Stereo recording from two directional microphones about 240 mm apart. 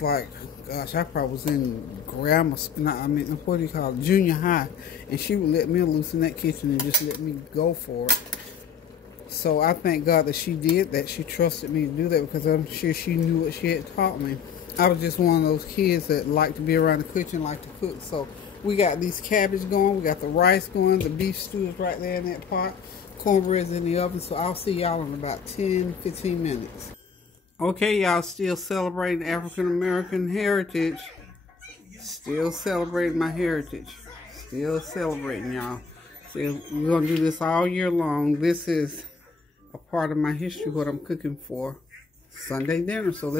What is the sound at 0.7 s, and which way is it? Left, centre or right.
Speech, left.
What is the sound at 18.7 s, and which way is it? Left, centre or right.
Speech, left.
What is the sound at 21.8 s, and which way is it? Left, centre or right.
Speech, left.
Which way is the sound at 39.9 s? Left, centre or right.
Centre.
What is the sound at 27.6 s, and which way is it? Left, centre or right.
Speech, centre.